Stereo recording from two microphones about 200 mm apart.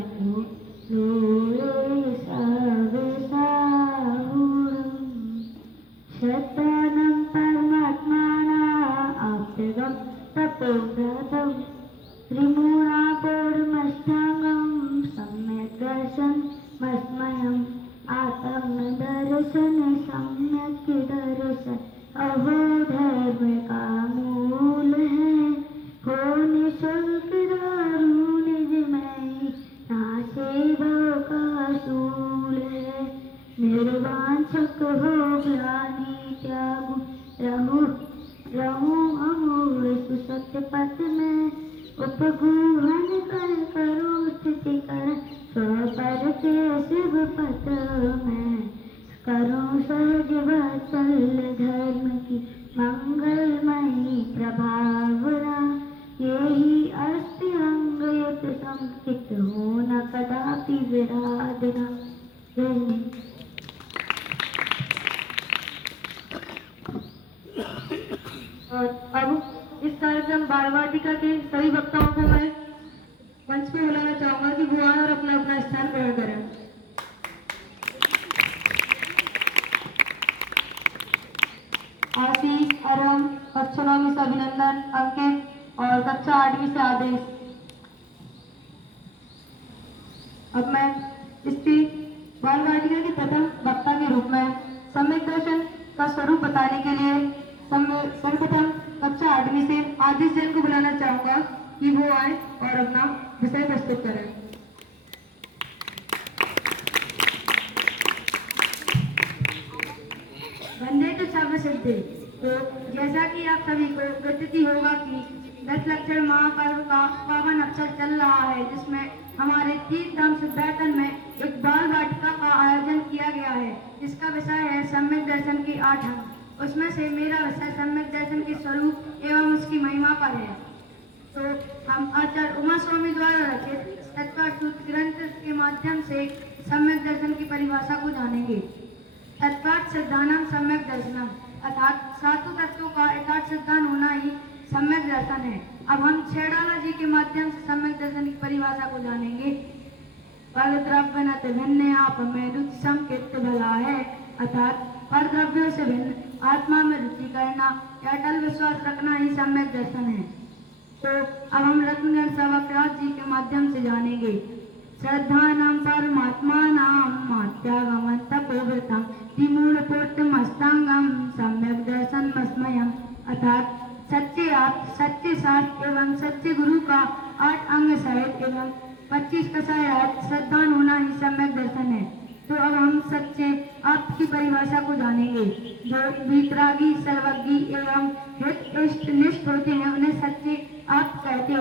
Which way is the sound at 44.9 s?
30° right (ahead or behind).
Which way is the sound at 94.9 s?
10° left (ahead or behind).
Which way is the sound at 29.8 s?
30° right (ahead or behind).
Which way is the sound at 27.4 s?
30° right (ahead or behind).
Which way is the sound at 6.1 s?
35° right (ahead or behind).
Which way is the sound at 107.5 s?
55° right (ahead or behind).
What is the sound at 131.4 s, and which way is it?
A man's voice, 55° right (ahead or behind).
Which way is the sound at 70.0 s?
30° right (ahead or behind).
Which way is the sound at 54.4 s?
30° right (ahead or behind).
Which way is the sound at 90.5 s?
45° left (ahead or behind).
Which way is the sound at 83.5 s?
25° right (ahead or behind).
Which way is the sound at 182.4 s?
50° right (ahead or behind).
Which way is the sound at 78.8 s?
40° right (ahead or behind).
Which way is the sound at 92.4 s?
40° left (ahead or behind).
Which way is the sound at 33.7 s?
30° right (ahead or behind).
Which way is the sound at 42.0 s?
30° right (ahead or behind).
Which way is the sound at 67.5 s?
Centre (ahead or behind).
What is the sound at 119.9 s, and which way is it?
A man's voice, 55° right (ahead or behind).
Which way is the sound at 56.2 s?
30° right (ahead or behind).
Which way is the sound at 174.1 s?
55° right (ahead or behind).